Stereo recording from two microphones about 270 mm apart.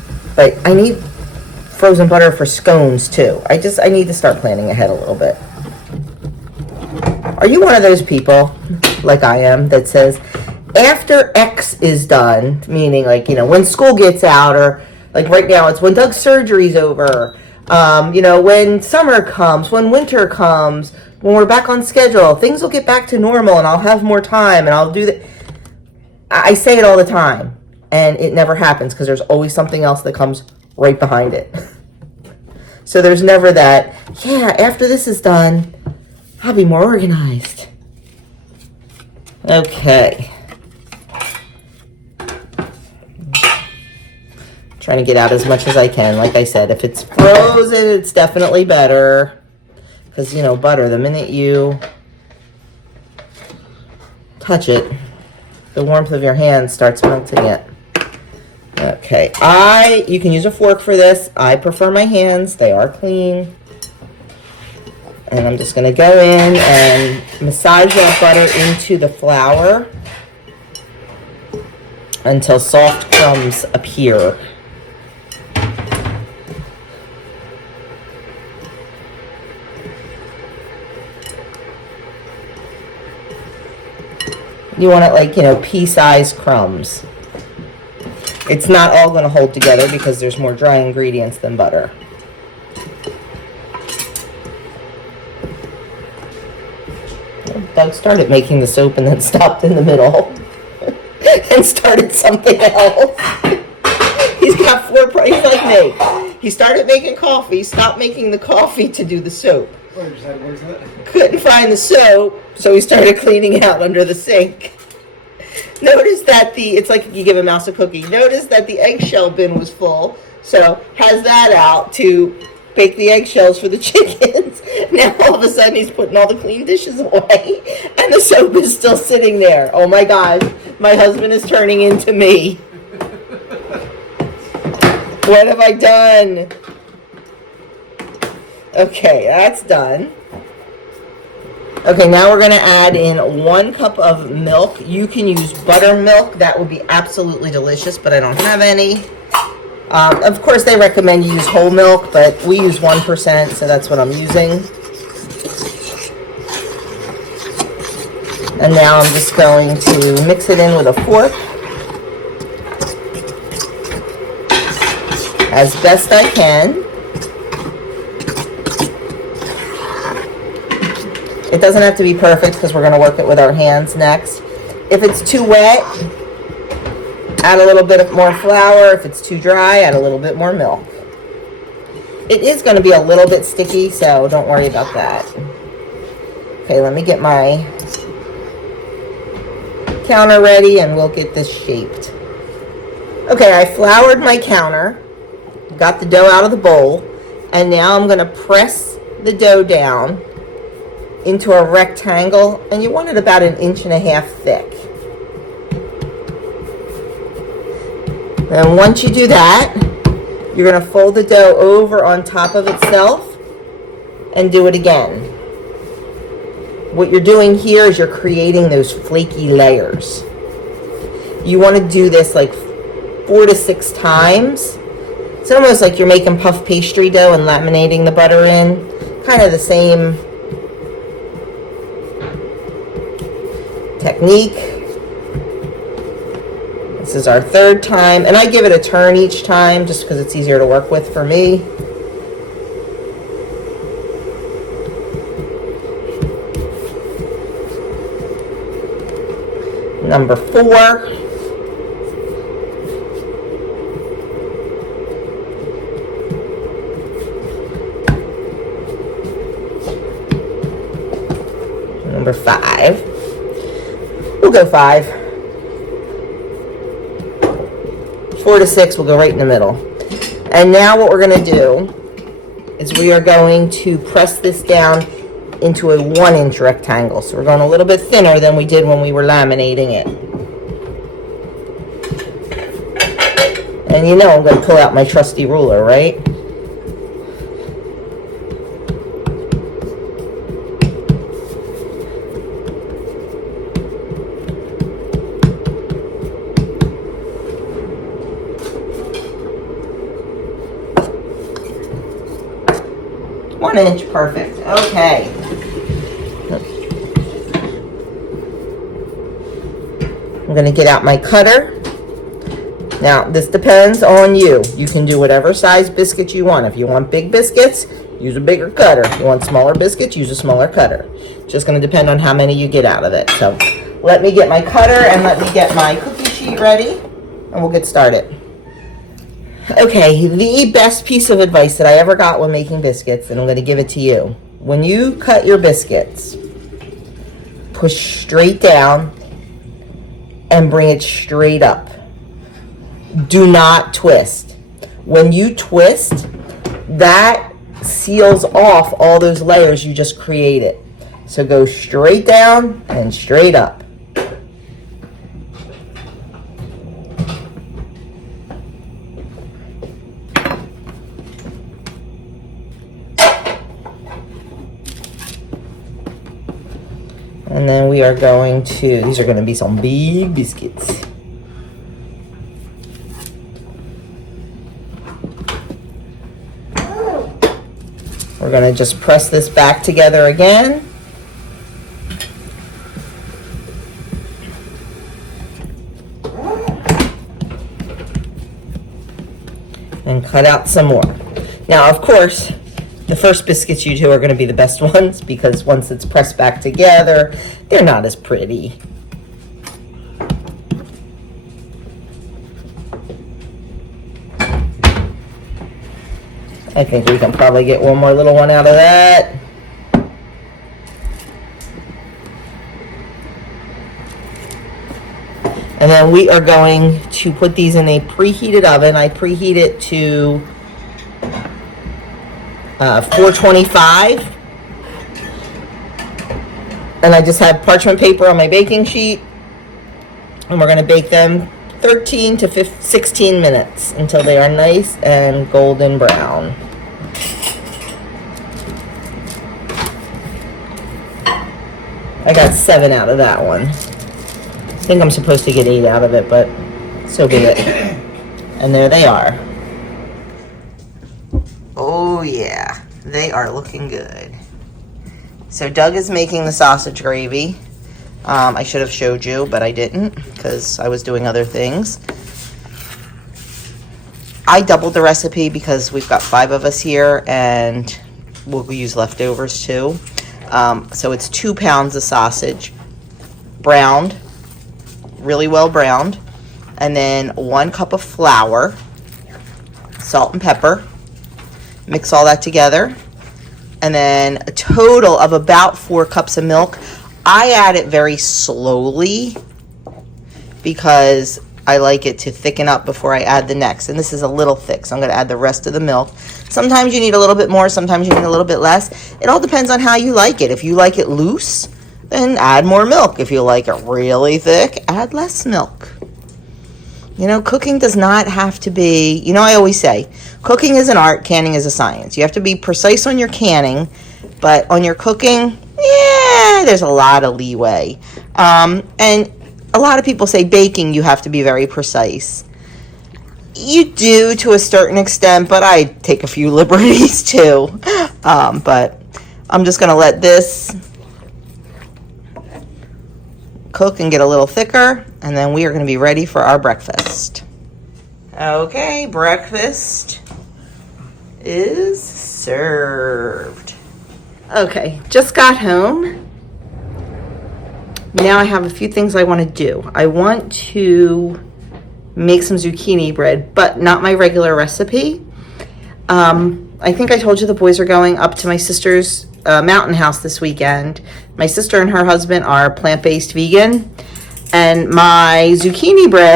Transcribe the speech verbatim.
But I need frozen butter for scones too. I just, I need to start planning ahead a little bit. Are you one of those people, like I am, that says, after X is done, meaning like, you know, when school gets out, or like right now, it's when Doug's surgery's over, um, you know, when summer comes, when winter comes, when we're back on schedule, things will get back to normal and I'll have more time and I'll do that. I say it all the time and it never happens because there's always something else that comes right behind it. So there's never that, yeah, after this is done, I'll be more organized. Okay. Trying to get out as much as I can. Like I said, if it's frozen, it's definitely better. Because, you know, butter, the minute you touch it, the warmth of your hand starts melting it. Okay, I, you can use a fork for this. I prefer my hands. They are clean. And I'm just going to go in and massage that butter into the flour until soft crumbs appear. You want it like, you know, pea-sized crumbs. It's not all going to hold together because there's more dry ingredients than butter. Doug started making the soap and then stopped in the middle and started something else. He's got four, he's like me. He started making coffee, stopped making the coffee to do the soap. Couldn't find the soap, so he started cleaning out under the sink. Notice that the, it's like you give a mouse a cookie. Notice that the eggshell bin was full, so has that out to bake the eggshells for the chickens. Now all of a sudden he's putting all the clean dishes away, and the soap is still sitting there. Oh my gosh, my husband is turning into me. What have I done? Okay, that's done. Okay, now we're going to add in one cup of milk. You can use buttermilk. That would be absolutely delicious, but I don't have any. Um, of course, they recommend you use whole milk, but we use one percent, so that's what I'm using. And now I'm just going to mix it in with a fork as best I can. It doesn't have to be perfect because we're going to work it with our hands next. If it's too wet, add a little bit of more flour. If it's too dry, add a little bit more milk. It is going to be a little bit sticky, so don't worry about that. Okay, let me get my counter ready and we'll get this shaped. Okay, I floured my counter, got the dough out of the bowl, and now I'm going to press the dough down into a rectangle, and you want it about an inch and a half thick. And once you do that, you're going to fold the dough over on top of itself and do it again. What you're doing here is you're creating those flaky layers. You want to do this like four to six times. It's almost like you're making puff pastry dough and laminating the butter in. Kind of the same technique. This is our third time, and I give it a turn each time just because it's easier to work with for me. Number four. Number five. We'll go five. Four to six, we'll go right in the middle. And now what we're going to do is we are going to press this down into a one inch rectangle. So we're going a little bit thinner than we did when we were laminating it. And you know I'm going to pull out my trusty ruler, right? One inch, perfect. Okay. I'm going to get out my cutter. Now, this depends on you. You can do whatever size biscuit you want. If you want big biscuits, use a bigger cutter. If you want smaller biscuits, use a smaller cutter. Just going to depend on how many you get out of it. So, let me get my cutter and let me get my cookie sheet ready, and we'll get started. Okay, the best piece of advice that I ever got when making biscuits, and I'm going to give it to you. When you cut your biscuits, push straight down and bring it straight up. Do not twist. When you twist, that seals off all those layers you just created. So go straight down and straight up. And then we are going to, these are going to be some big biscuits. We're going to just press this back together again. And cut out some more. Now, of course, the first biscuits you do are going to be the best ones because once it's pressed back together, they're not as pretty. I think we can probably get one more little one out of that. And then we are going to put these in a preheated oven. I preheat it to Uh, four twenty-five, and I just have parchment paper on my baking sheet, and we're going to bake them thirteen to sixteen minutes until they are nice and golden brown. I got seven out of that one. I think I'm supposed to get eight out of it, but so be it. And there they are. Oh yeah, they are looking good. So Doug is making the sausage gravy. Um, I should have showed you, but I didn't because I was doing other things. I doubled the recipe because we've got five of us here and we'll use leftovers too. Um, so it's two pounds of sausage, browned, really well browned, and then one cup of flour, salt and pepper. Mix all that together, and then a total of about four cups of milk. I add it very slowly because I like it to thicken up before I add the next, and this is a little thick, so I'm going to add the rest of the milk. Sometimes you need a little bit more, sometimes you need a little bit less. It all depends on how you like it. If you like it loose, then add more milk. If you like it really thick, add less milk. You know, cooking does not have to be, you know, I always say, cooking is an art, canning is a science. You have to be precise on your canning, but on your cooking, yeah, there's a lot of leeway. Um, and a lot of people say baking, you have to be very precise. You do to a certain extent, but I take a few liberties too. Um, but I'm just going to let this cook and get a little thicker, and then we are going to be ready for our breakfast. Okay, breakfast is served. Okay, just got home. Now I have a few things I want to do. I want to make some zucchini bread, but not my regular recipe. Um, I think I told you the boys are going up to my sister's uh, mountain house this weekend. My sister and her husband are plant-based vegan, and my zucchini bread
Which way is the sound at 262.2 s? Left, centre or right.
Centre.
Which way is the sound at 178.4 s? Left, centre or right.
Centre.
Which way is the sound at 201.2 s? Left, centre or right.
Centre.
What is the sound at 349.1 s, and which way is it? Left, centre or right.
A woman's voice, centre.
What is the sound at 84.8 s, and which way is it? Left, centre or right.
Speech, centre.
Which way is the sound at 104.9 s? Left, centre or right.
Left.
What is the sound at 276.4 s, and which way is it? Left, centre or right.
Speech, centre.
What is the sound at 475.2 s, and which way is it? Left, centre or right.
Speech, centre.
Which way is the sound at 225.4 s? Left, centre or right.
Centre.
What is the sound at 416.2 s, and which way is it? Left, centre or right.
Speech, left.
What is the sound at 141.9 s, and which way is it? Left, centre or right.
Speech, centre.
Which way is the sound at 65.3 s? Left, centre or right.
Left.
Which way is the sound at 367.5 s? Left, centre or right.
Centre.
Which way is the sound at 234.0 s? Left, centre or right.
Centre.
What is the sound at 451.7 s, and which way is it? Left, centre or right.
Speech, centre.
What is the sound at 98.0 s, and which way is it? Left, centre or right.
Speech, left.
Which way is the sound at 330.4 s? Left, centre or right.
Centre.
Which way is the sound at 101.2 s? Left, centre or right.
Left.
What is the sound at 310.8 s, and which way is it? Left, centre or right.
Speech, centre.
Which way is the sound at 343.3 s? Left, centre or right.
Centre.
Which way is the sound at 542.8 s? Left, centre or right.
Centre.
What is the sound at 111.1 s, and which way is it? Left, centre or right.
Speech, left.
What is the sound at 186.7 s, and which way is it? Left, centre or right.
A woman's voice, centre.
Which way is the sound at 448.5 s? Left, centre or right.
Left.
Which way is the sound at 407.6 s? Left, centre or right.
Centre.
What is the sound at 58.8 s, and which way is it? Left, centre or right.
Speech, left.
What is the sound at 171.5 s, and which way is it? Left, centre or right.
A woman's voice, centre.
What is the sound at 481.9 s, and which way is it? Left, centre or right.
Speech, centre.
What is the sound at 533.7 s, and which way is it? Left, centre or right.
Speech, centre.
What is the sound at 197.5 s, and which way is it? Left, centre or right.
A woman's voice, centre.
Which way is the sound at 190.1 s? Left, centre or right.
Centre.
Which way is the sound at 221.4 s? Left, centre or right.
Centre.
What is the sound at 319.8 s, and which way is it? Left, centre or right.
Speech, centre.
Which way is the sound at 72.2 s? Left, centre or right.
Centre.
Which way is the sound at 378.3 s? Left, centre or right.
Centre.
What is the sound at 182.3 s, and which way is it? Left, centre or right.
A woman's voice, centre.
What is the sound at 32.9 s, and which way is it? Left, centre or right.
Speech, centre.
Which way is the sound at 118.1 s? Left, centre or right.
Left.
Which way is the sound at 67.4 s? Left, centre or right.
Centre.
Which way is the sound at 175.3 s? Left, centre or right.
Centre.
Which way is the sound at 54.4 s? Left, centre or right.
Centre.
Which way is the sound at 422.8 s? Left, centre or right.
Left.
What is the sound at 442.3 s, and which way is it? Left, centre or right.
Speech, left.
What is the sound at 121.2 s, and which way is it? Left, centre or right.
A woman's voice, left.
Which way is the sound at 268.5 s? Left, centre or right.
Centre.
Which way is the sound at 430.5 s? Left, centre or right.
Left.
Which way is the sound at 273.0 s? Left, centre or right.
Centre.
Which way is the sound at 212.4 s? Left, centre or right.
Centre.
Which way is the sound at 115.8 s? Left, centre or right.
Left.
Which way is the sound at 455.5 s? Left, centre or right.
Centre.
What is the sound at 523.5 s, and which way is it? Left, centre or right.
Speech, centre.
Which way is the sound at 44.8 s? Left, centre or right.
Centre.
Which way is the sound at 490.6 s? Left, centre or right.
Centre.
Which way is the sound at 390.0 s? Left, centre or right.
Centre.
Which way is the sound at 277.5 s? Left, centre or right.
Centre.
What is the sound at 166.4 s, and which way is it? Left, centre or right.
A woman's voice, centre.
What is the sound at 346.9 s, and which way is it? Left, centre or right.
A woman's voice, centre.